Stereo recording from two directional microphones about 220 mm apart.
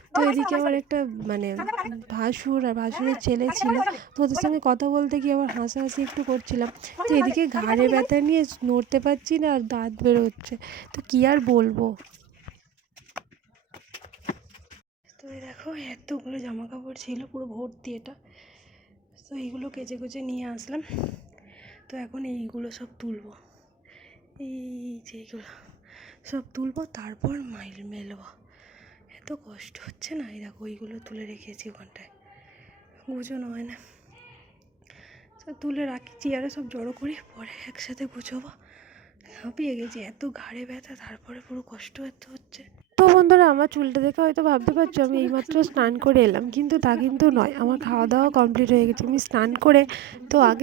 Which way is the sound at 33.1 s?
10° right (ahead or behind).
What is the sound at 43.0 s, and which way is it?
Speech, 60° right (ahead or behind).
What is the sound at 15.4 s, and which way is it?
Speech, centre (ahead or behind).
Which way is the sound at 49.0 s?
45° right (ahead or behind).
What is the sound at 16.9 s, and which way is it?
A woman's voice, centre (ahead or behind).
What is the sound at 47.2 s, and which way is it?
Speech, 50° right (ahead or behind).